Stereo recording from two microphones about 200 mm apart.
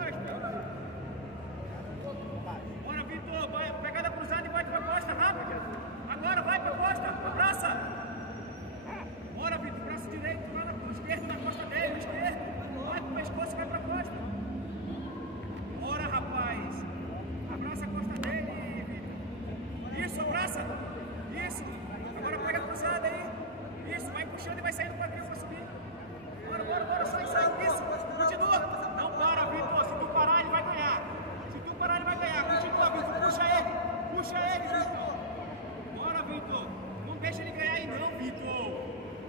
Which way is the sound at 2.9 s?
50° right (ahead or behind).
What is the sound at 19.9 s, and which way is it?
Speech, 50° right (ahead or behind).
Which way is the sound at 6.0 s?
50° right (ahead or behind).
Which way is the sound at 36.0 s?
45° right (ahead or behind).